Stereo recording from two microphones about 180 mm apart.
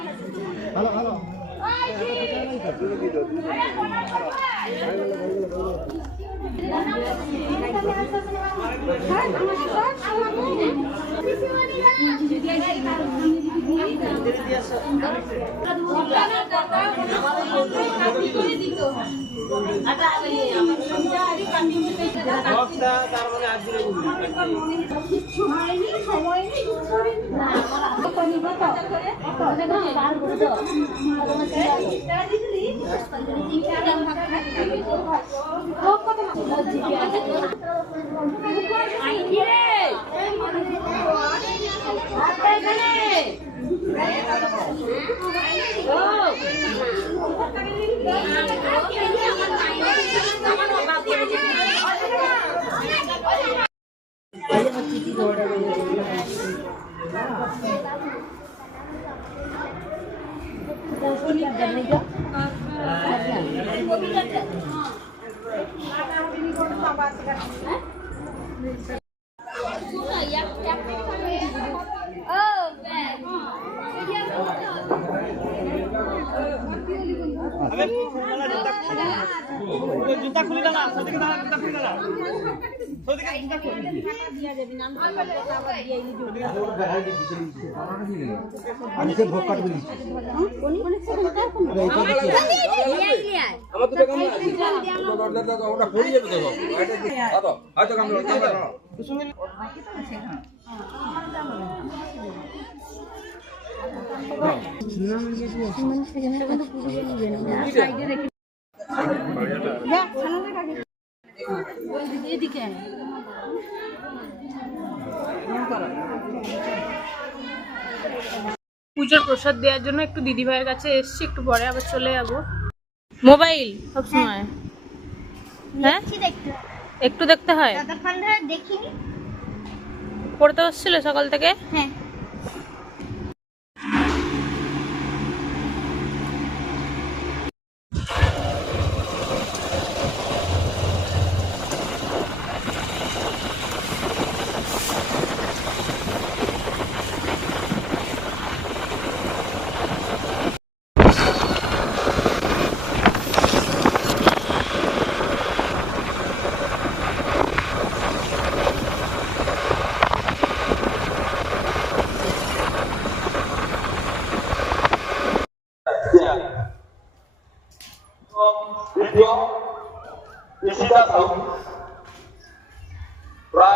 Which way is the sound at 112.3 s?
50° left (ahead or behind).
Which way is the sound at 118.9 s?
Centre (ahead or behind).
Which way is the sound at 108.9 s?
Centre (ahead or behind).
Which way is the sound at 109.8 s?
30° left (ahead or behind).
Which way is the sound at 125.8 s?
10° left (ahead or behind).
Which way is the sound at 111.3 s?
Centre (ahead or behind).